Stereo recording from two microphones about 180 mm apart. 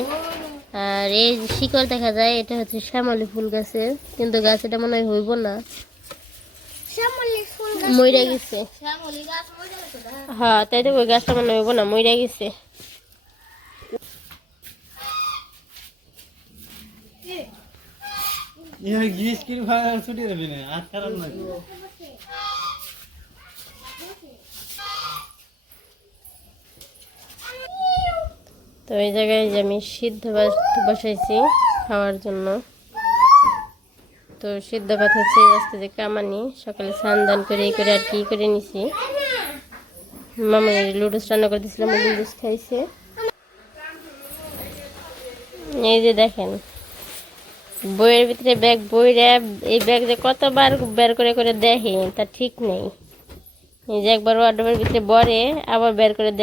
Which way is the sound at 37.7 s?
Centre (ahead or behind).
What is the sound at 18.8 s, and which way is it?
Speech, 40° right (ahead or behind).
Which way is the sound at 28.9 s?
Centre (ahead or behind).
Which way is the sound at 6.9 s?
45° left (ahead or behind).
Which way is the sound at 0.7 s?
Centre (ahead or behind).